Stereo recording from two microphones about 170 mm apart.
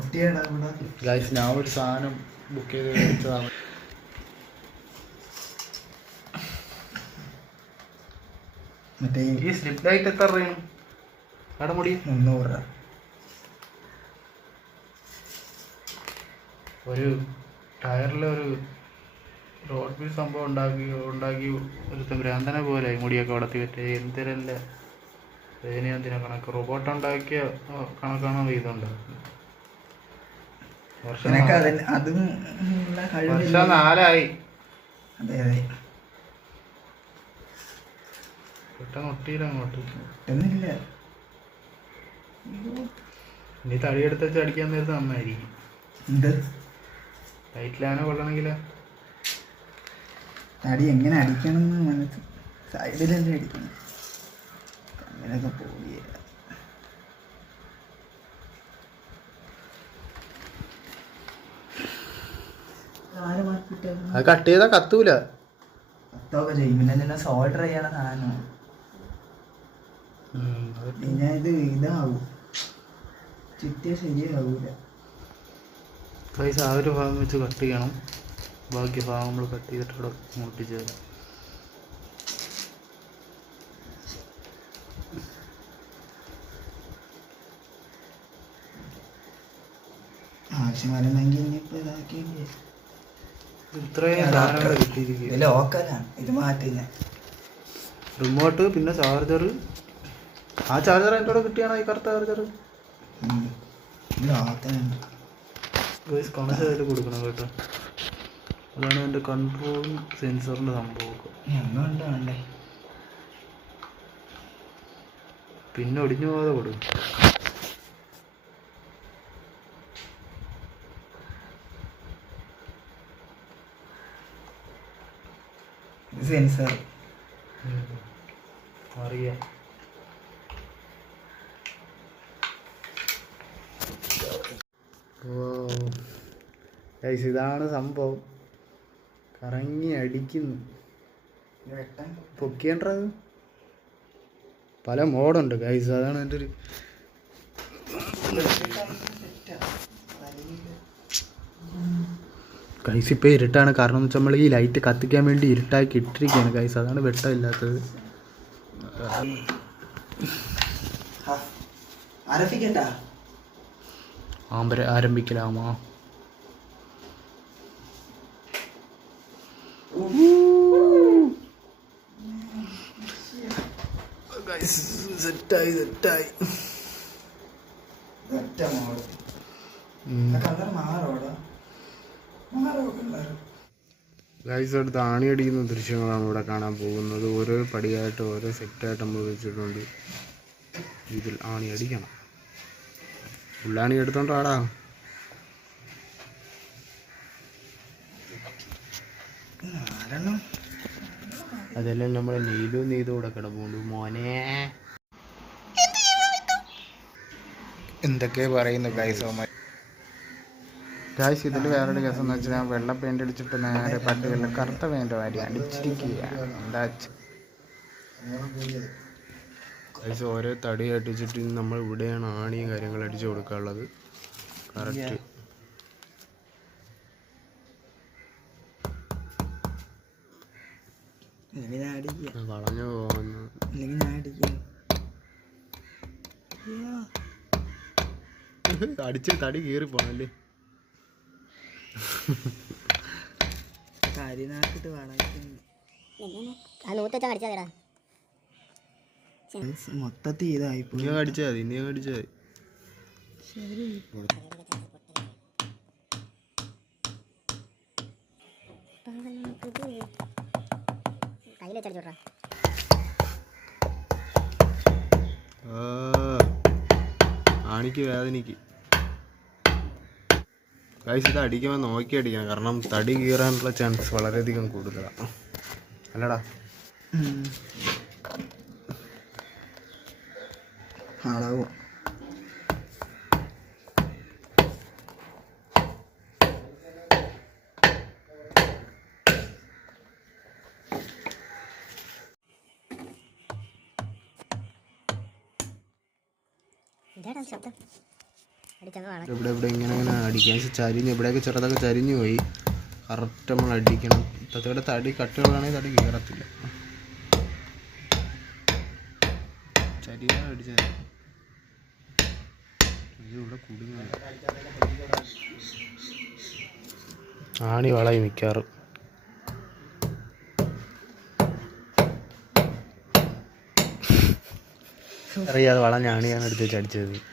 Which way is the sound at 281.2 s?
5° right (ahead or behind).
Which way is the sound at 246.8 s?
Centre (ahead or behind).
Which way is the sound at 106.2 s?
Centre (ahead or behind).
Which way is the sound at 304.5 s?
5° left (ahead or behind).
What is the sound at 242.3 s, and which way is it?
Speech, 5° right (ahead or behind).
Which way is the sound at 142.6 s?
15° left (ahead or behind).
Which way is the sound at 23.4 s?
10° right (ahead or behind).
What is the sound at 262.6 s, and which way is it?
Music, 15° left (ahead or behind).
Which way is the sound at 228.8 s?
25° left (ahead or behind).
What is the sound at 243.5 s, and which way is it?
Chopping, 90° left.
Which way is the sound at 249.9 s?
Centre (ahead or behind).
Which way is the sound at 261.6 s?
5° right (ahead or behind).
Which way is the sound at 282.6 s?
10° left (ahead or behind).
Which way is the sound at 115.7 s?
Centre (ahead or behind).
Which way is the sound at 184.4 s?
Centre (ahead or behind).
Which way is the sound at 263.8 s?
20° left (ahead or behind).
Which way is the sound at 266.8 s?
15° left (ahead or behind).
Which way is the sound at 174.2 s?
10° left (ahead or behind).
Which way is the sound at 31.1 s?
5° left (ahead or behind).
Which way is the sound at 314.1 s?
20° left (ahead or behind).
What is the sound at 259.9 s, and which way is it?
Music, 5° left (ahead or behind).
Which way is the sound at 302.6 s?
Centre (ahead or behind).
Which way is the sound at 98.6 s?
10° right (ahead or behind).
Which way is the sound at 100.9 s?
5° right (ahead or behind).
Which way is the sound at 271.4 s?
Centre (ahead or behind).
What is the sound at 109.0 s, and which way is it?
Speech, centre (ahead or behind).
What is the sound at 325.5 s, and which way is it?
Speech, 15° left (ahead or behind).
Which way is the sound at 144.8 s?
15° left (ahead or behind).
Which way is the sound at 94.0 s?
5° right (ahead or behind).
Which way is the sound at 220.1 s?
5° right (ahead or behind).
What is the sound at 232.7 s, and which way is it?
Music, centre (ahead or behind).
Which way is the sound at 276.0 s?
5° right (ahead or behind).